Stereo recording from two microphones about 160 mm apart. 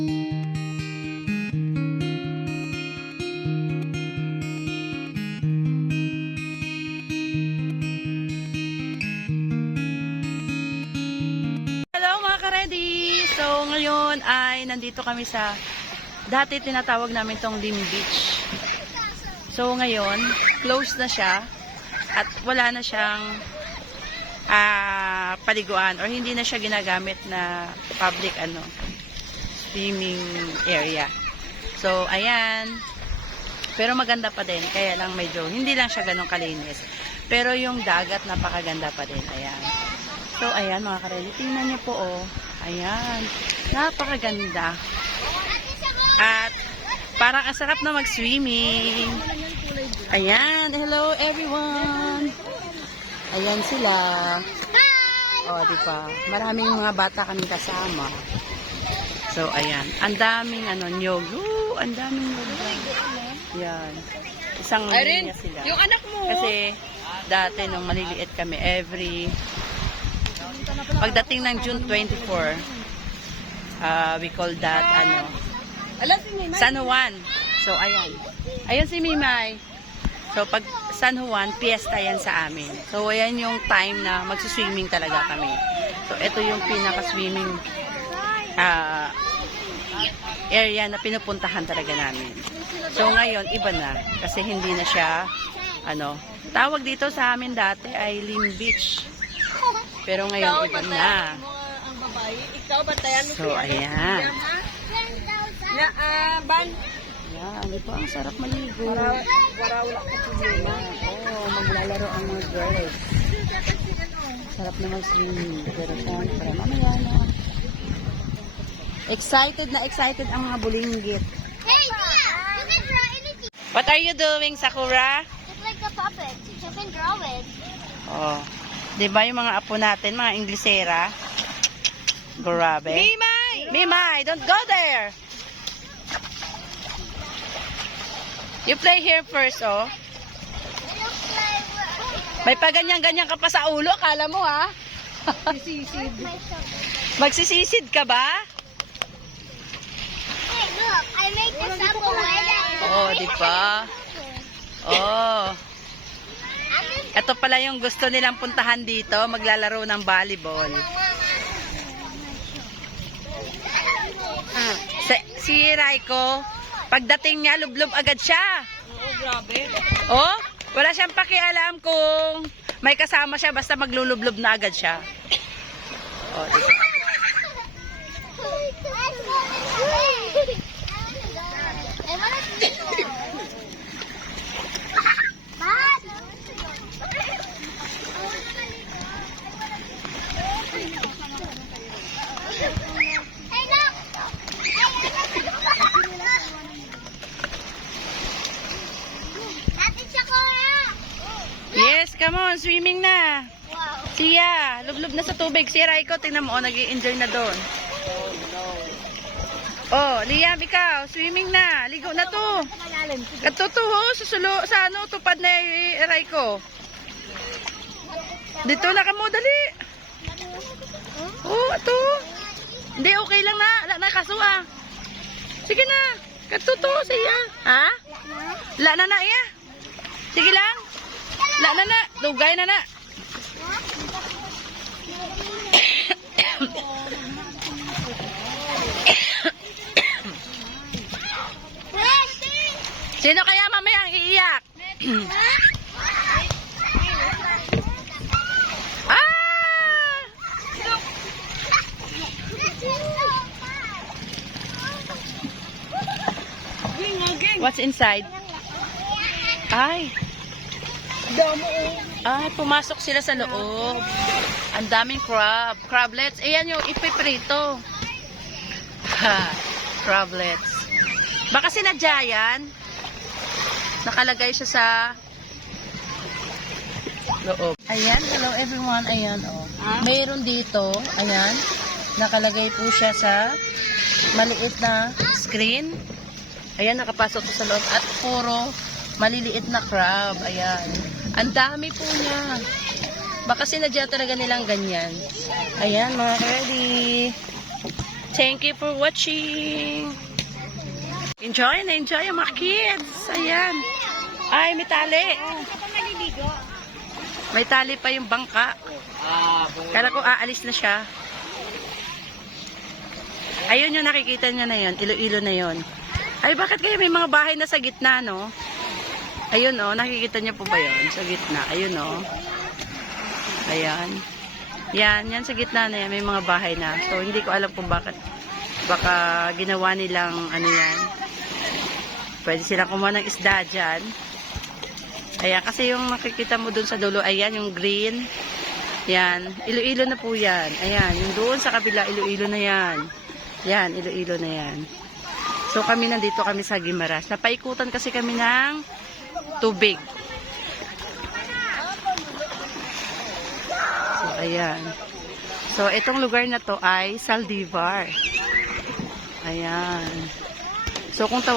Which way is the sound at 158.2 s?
10° left (ahead or behind).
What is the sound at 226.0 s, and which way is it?
A woman's voice, 25° left (ahead or behind).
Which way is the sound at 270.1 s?
10° left (ahead or behind).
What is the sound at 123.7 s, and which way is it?
A woman's voice, centre (ahead or behind).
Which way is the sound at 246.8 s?
60° left (ahead or behind).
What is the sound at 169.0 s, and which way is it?
Speech, 45° left (ahead or behind).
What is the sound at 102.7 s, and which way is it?
Speech, 40° right (ahead or behind).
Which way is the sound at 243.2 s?
20° left (ahead or behind).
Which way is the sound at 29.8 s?
10° right (ahead or behind).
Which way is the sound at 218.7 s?
15° left (ahead or behind).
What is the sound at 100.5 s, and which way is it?
Speech, 25° right (ahead or behind).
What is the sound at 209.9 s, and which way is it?
Speech, 15° left (ahead or behind).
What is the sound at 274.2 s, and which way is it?
Speech, 10° left (ahead or behind).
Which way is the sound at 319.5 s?
20° left (ahead or behind).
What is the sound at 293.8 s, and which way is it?
Speech, centre (ahead or behind).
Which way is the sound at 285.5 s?
Centre (ahead or behind).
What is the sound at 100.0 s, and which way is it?
Speech, centre (ahead or behind).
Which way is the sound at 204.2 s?
20° left (ahead or behind).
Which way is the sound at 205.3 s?
25° left (ahead or behind).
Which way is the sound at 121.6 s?
65° right (ahead or behind).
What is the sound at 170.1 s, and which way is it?
Speech, 10° left (ahead or behind).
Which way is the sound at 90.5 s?
5° right (ahead or behind).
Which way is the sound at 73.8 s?
Centre (ahead or behind).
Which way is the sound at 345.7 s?
15° left (ahead or behind).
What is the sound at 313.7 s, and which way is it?
Speech, 10° left (ahead or behind).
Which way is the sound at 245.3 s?
75° left (ahead or behind).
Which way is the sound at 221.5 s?
20° left (ahead or behind).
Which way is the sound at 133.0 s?
65° left (ahead or behind).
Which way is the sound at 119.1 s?
25° left (ahead or behind).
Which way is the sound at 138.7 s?
20° left (ahead or behind).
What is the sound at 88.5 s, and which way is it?
Speech, 5° right (ahead or behind).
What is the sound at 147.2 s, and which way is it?
Speech, 15° left (ahead or behind).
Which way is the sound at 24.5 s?
Centre (ahead or behind).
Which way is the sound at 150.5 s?
45° left (ahead or behind).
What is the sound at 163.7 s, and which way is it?
Splash, 55° left (ahead or behind).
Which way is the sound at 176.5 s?
50° left (ahead or behind).